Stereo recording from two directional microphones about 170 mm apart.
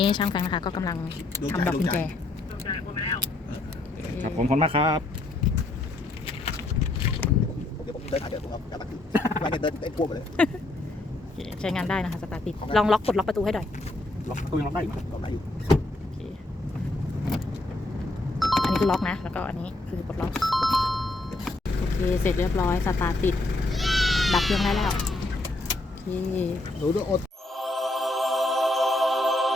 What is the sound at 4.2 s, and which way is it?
Speech, 45° right (ahead or behind).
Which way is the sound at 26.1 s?
10° left (ahead or behind).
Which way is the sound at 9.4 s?
30° left (ahead or behind).